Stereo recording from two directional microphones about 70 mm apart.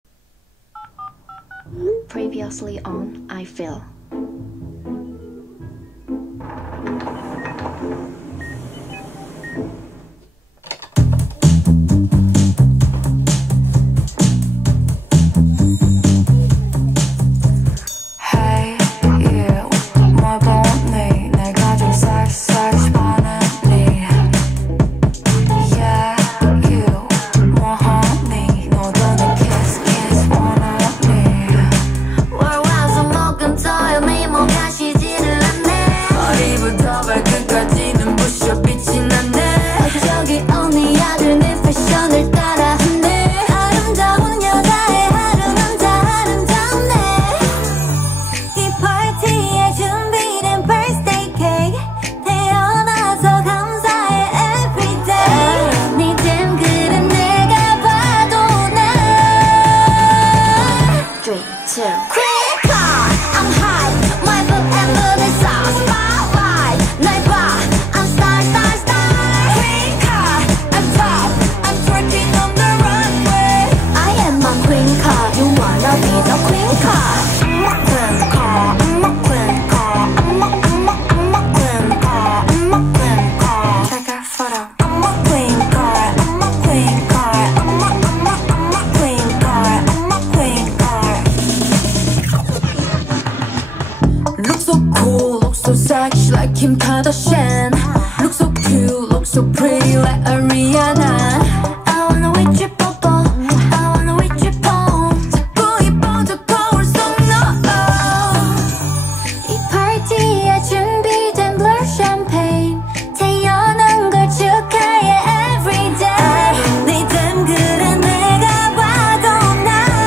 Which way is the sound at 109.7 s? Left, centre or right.
Centre.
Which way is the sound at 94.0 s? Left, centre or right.
Centre.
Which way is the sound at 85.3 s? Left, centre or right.
Centre.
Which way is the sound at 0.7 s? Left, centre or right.
Centre.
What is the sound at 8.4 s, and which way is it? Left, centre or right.
Vehicle, left.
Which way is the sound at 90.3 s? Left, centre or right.
Centre.